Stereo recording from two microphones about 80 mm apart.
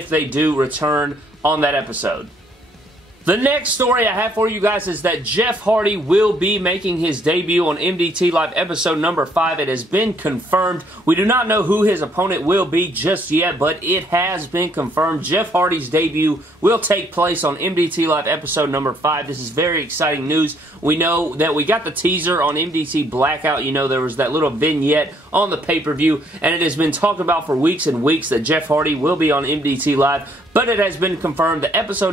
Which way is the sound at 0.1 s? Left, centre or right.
Right.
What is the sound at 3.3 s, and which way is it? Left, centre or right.
A man's voice, right.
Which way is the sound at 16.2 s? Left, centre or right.
Right.